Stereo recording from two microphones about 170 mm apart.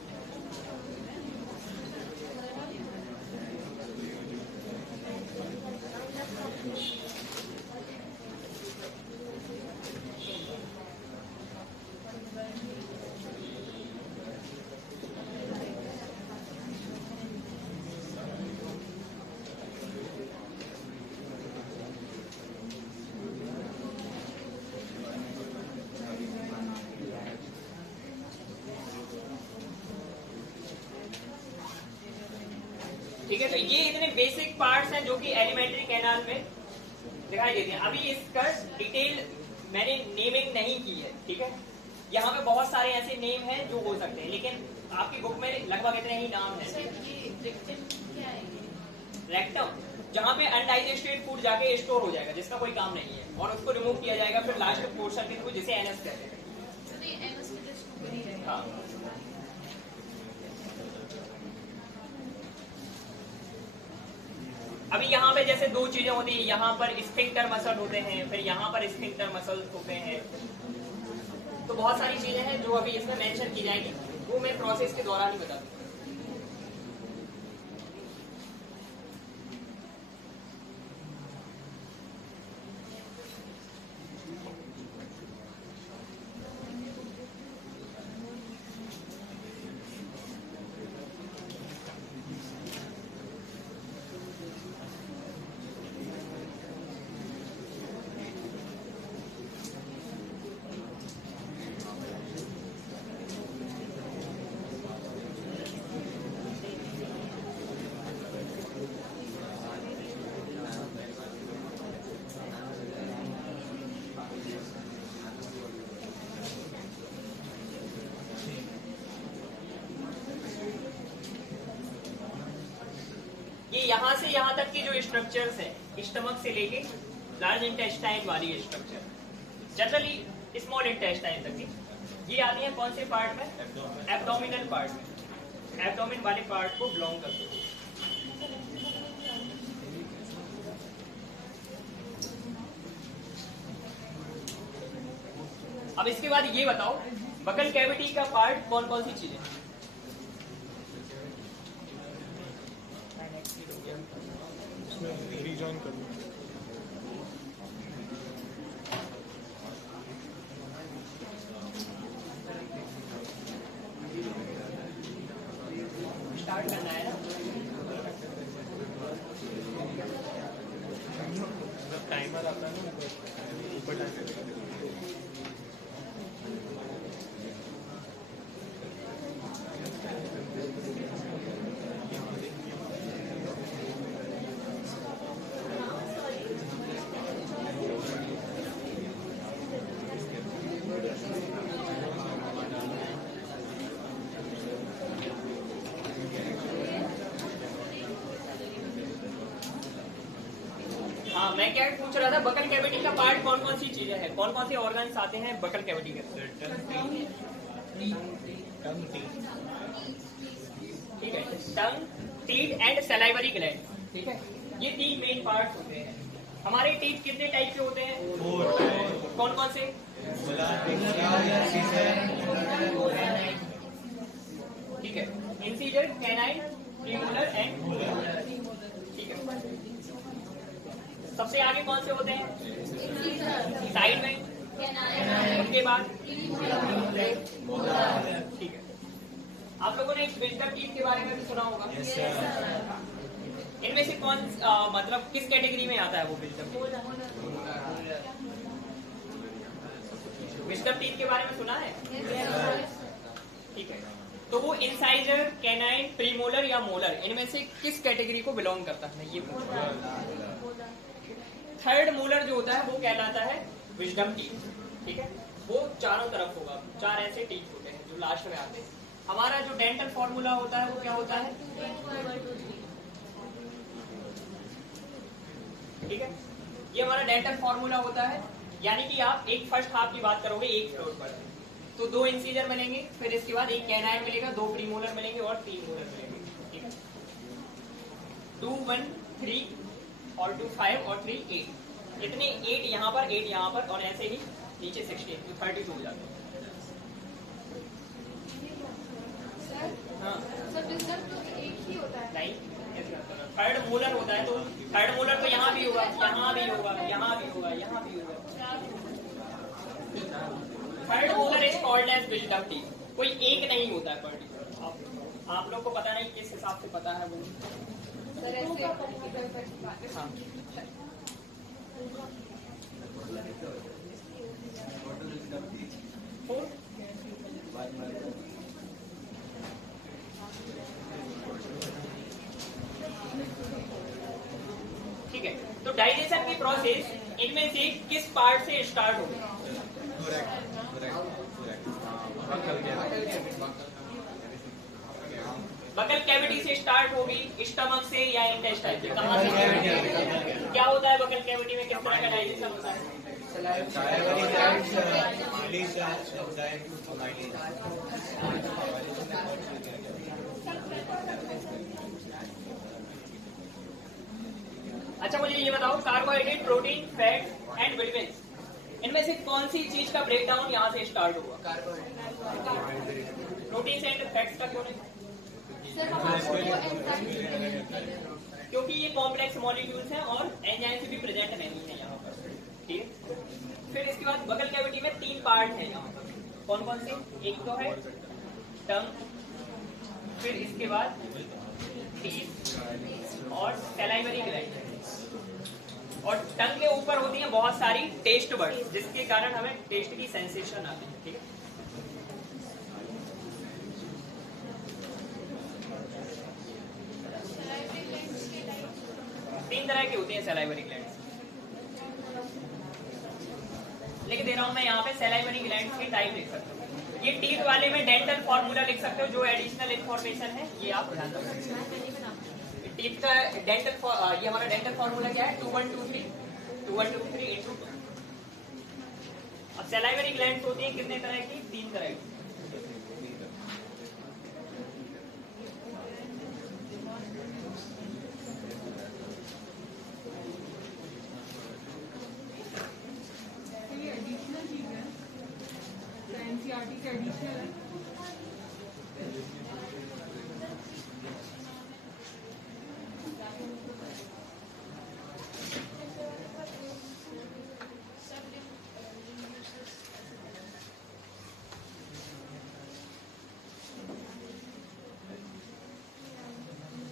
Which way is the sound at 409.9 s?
Centre (ahead or behind).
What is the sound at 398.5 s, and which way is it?
Speech, 15° right (ahead or behind).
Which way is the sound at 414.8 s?
Centre (ahead or behind).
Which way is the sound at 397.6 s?
Centre (ahead or behind).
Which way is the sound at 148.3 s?
20° left (ahead or behind).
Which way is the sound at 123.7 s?
20° right (ahead or behind).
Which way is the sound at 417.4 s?
Centre (ahead or behind).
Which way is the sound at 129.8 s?
Centre (ahead or behind).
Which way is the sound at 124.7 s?
Centre (ahead or behind).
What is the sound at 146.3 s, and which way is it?
A woman's voice, centre (ahead or behind).